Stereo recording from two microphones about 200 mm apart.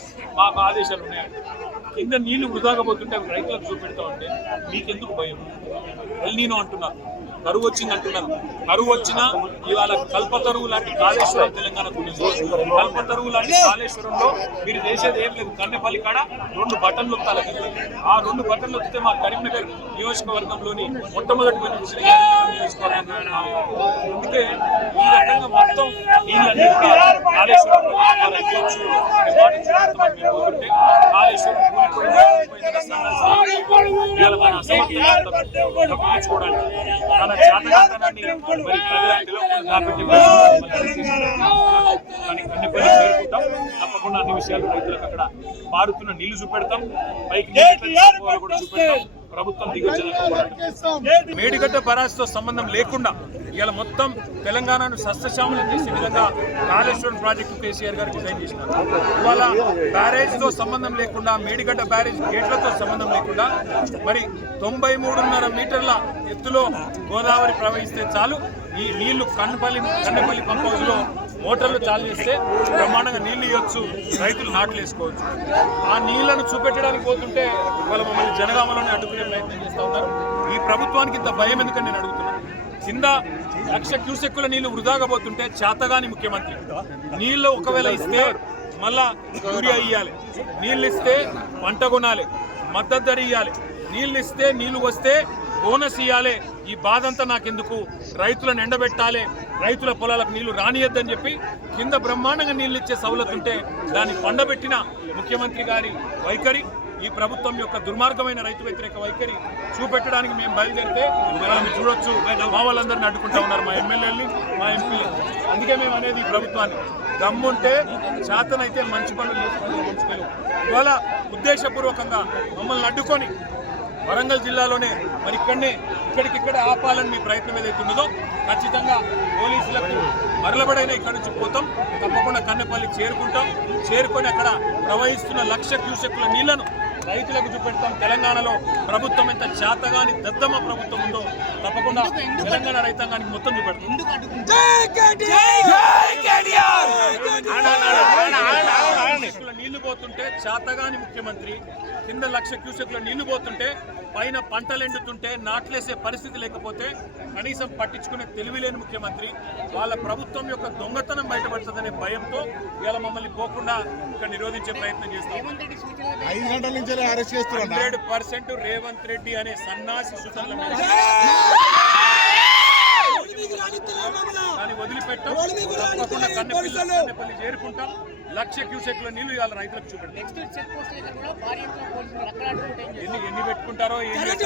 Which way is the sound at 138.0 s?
25° right (ahead or behind).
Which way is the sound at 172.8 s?
Centre (ahead or behind).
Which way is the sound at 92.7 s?
25° right (ahead or behind).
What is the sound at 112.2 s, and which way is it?
A man's voice, 30° right (ahead or behind).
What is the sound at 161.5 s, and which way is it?
A man's voice, 25° right (ahead or behind).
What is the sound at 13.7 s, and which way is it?
A man's voice, 30° right (ahead or behind).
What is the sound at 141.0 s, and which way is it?
Speech, 60° right (ahead or behind).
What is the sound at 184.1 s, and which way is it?
Speech, 45° left (ahead or behind).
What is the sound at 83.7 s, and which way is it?
A man's voice, 30° right (ahead or behind).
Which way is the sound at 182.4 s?
50° right (ahead or behind).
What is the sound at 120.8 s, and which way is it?
A man's voice, 25° right (ahead or behind).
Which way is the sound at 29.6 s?
50° right (ahead or behind).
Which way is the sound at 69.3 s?
20° right (ahead or behind).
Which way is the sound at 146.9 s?
45° left (ahead or behind).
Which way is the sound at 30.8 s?
35° right (ahead or behind).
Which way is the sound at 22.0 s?
40° right (ahead or behind).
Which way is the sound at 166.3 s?
35° left (ahead or behind).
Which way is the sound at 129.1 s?
60° right (ahead or behind).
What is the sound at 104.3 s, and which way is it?
A man's voice, 25° right (ahead or behind).